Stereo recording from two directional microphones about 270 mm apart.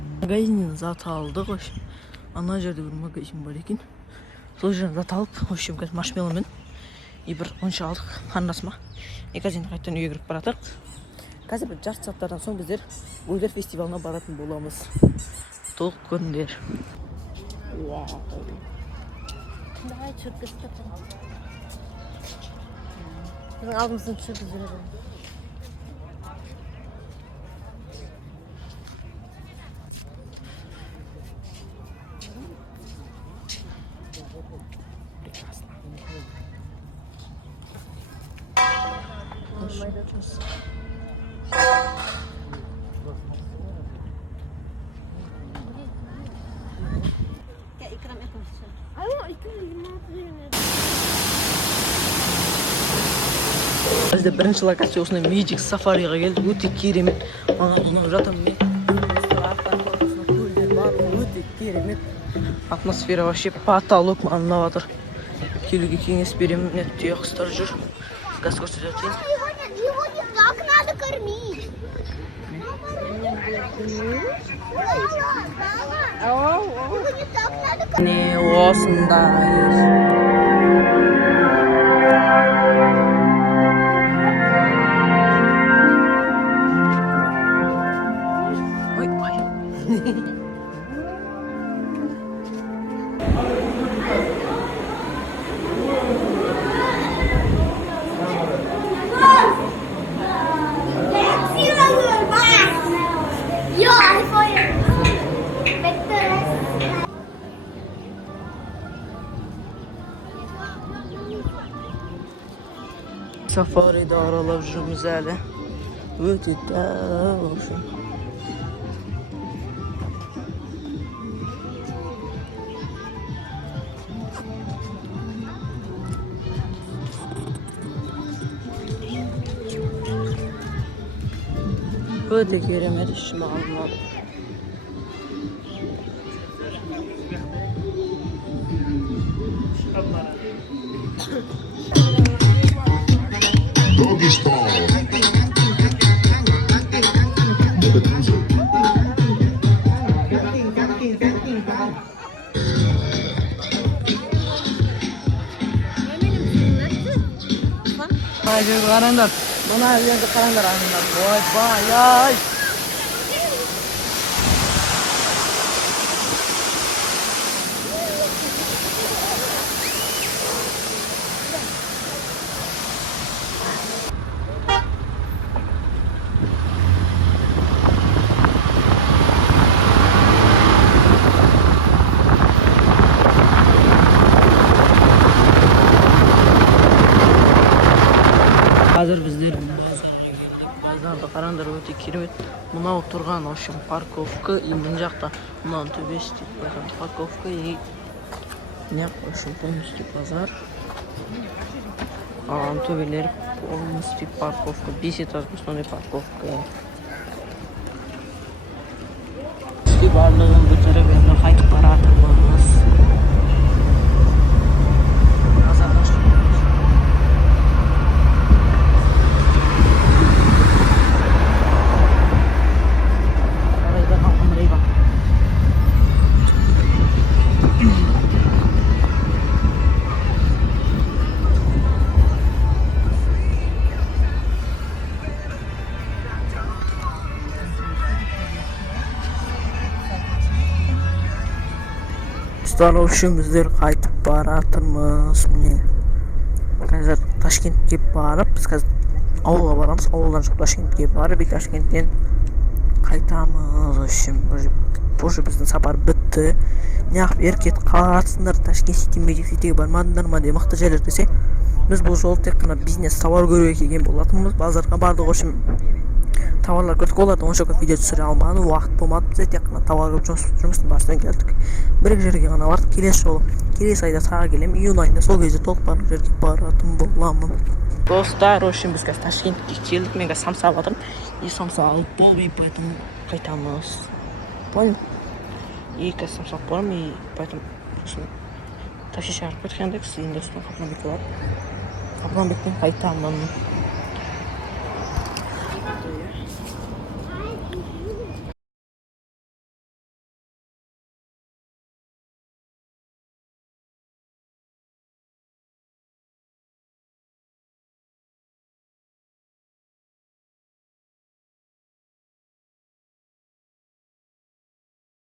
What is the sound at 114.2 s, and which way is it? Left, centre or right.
Speech, centre.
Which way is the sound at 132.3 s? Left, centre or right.
Centre.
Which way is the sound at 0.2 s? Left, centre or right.
Centre.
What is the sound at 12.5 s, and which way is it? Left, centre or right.
Speech, centre.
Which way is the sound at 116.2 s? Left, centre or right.
Centre.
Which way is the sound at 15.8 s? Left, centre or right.
Centre.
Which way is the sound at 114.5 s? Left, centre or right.
Centre.